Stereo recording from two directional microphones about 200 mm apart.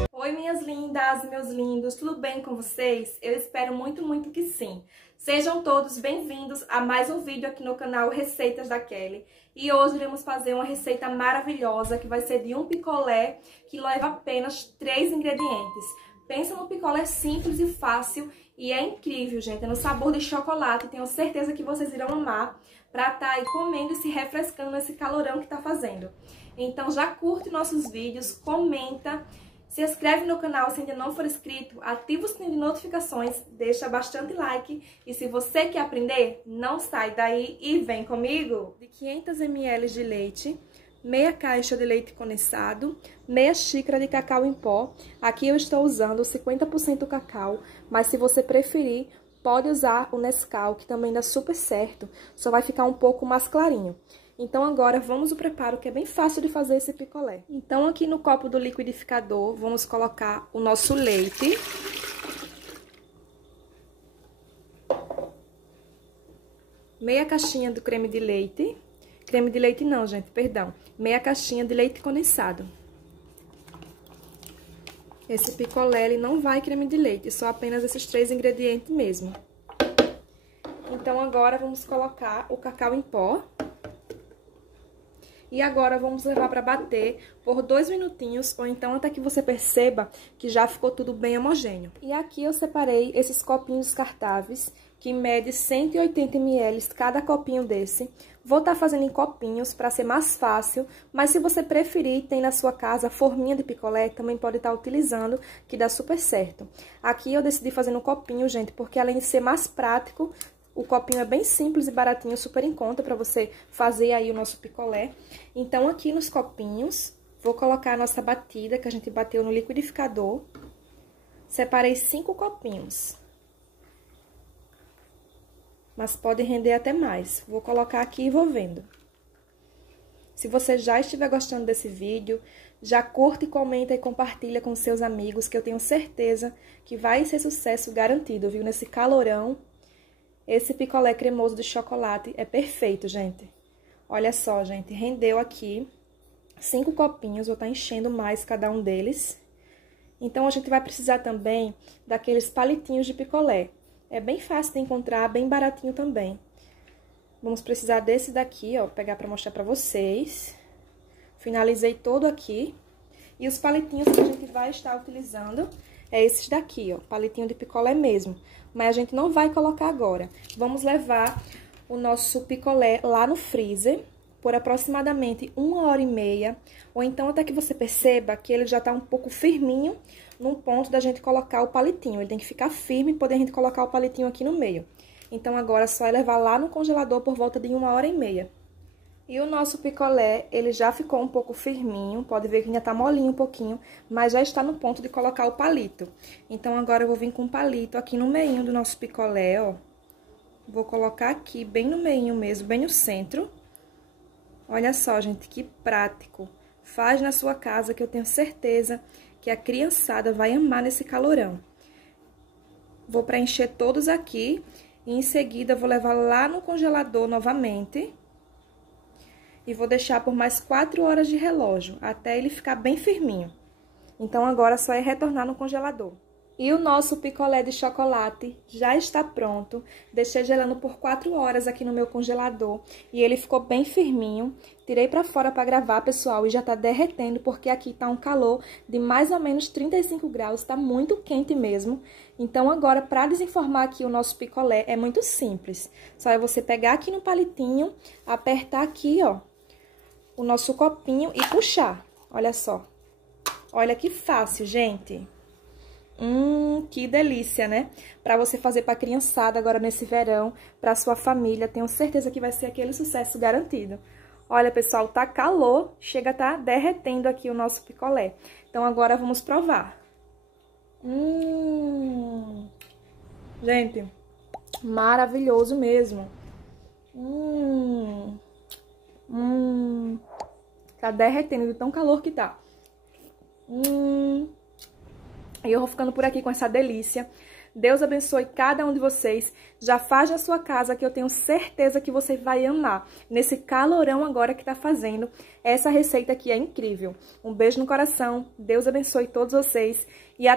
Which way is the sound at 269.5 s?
40° right (ahead or behind).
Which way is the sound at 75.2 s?
50° right (ahead or behind).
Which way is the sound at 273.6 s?
45° right (ahead or behind).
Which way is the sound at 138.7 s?
35° right (ahead or behind).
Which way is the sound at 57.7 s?
40° right (ahead or behind).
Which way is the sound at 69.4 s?
45° right (ahead or behind).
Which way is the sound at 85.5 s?
55° right (ahead or behind).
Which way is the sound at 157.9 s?
40° right (ahead or behind).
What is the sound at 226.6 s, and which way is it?
A woman's voice, 20° right (ahead or behind).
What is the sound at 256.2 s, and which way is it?
Speech, 25° right (ahead or behind).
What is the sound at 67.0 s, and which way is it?
Speech, 50° right (ahead or behind).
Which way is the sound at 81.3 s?
55° right (ahead or behind).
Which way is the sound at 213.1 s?
50° right (ahead or behind).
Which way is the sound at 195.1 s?
50° right (ahead or behind).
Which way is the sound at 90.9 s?
50° right (ahead or behind).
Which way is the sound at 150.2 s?
40° right (ahead or behind).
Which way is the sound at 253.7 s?
40° right (ahead or behind).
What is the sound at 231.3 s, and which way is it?
A woman's voice, 45° right (ahead or behind).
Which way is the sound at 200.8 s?
55° right (ahead or behind).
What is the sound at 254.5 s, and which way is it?
A woman's voice, 40° right (ahead or behind).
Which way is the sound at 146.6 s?
35° right (ahead or behind).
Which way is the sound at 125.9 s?
40° right (ahead or behind).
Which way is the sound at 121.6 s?
40° right (ahead or behind).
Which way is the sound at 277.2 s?
45° right (ahead or behind).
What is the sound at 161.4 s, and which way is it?
Speech, 35° right (ahead or behind).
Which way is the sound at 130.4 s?
40° right (ahead or behind).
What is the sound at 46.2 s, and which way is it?
A woman's voice, 25° right (ahead or behind).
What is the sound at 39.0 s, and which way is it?
A woman's voice, 55° right (ahead or behind).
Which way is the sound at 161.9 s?
30° right (ahead or behind).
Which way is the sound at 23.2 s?
Centre (ahead or behind).